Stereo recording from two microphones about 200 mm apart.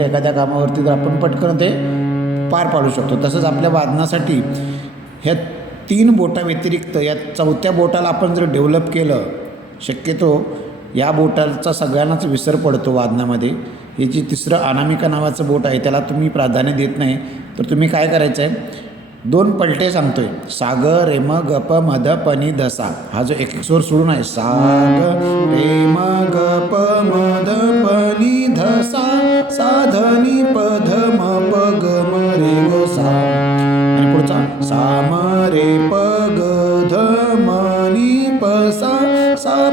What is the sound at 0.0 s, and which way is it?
A man's voice, 25° right (ahead or behind).